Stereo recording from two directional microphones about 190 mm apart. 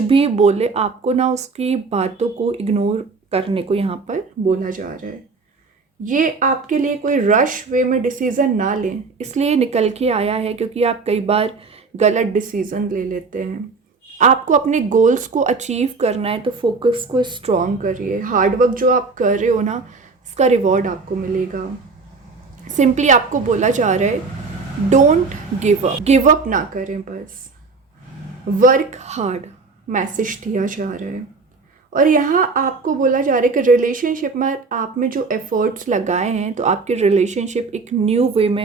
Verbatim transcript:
भी बोले आपको ना उसकी बातों को इग्नोर करने को यहाँ पर बोला जा रहा है। ये आपके लिए कोई रश वे में डिसीज़न ना लें, इसलिए निकल के आया है क्योंकि आप कई बार गलत डिसीज़न ले लेते हैं। आपको अपने गोल्स को अचीव करना है तो फोकस को स्ट्रॉन्ग करिए। हार्डवर्क जो आप कर रहे हो ना उसका रिवॉर्ड आपको मिलेगा। सिंपली आपको बोला जा रहा है don't give up, give up ना करें, बस वर्क हार्ड मैसेज दिया जा रहा है। और यहाँ आपको बोला जा रहा है कि रिलेशनशिप में आप में जो एफर्ट्स लगाए हैं तो आपकी रिलेशनशिप एक न्यू वे में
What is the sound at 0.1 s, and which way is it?
Speech, 35° right (ahead or behind).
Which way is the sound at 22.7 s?
40° right (ahead or behind).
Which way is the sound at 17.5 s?
40° right (ahead or behind).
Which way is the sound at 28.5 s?
45° right (ahead or behind).